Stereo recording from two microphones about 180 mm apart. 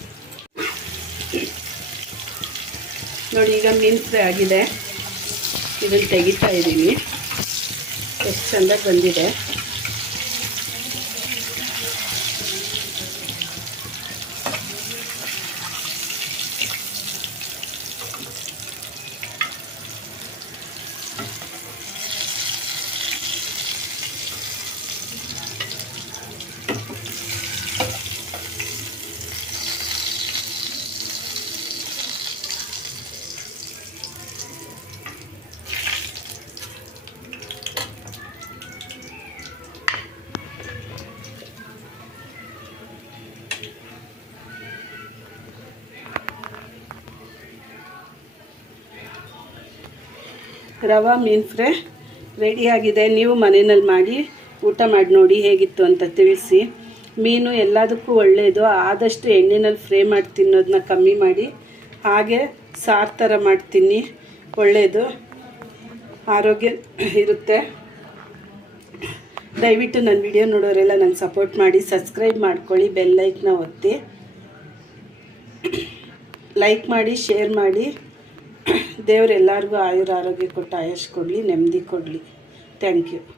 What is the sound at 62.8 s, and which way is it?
Speech, 40° right (ahead or behind).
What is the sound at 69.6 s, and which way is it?
A woman's voice, 40° right (ahead or behind).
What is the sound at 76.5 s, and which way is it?
A woman's voice, 40° right (ahead or behind).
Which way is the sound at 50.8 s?
35° right (ahead or behind).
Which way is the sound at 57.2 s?
40° right (ahead or behind).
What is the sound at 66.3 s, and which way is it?
Speech, 45° right (ahead or behind).